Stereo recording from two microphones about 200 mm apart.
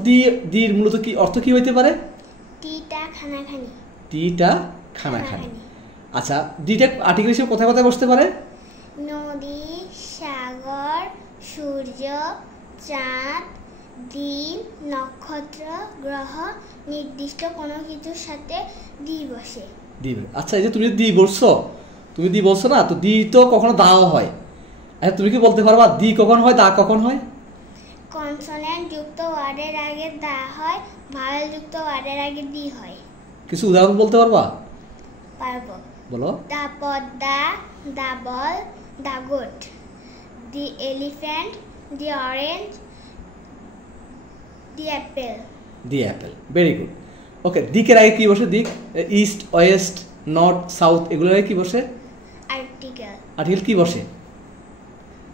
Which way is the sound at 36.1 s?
30° right (ahead or behind).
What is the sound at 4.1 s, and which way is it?
Speech, 30° right (ahead or behind).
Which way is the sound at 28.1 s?
10° right (ahead or behind).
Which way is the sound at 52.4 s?
10° right (ahead or behind).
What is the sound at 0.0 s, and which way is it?
A man's voice, 30° right (ahead or behind).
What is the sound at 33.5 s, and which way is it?
A man's voice, 30° right (ahead or behind).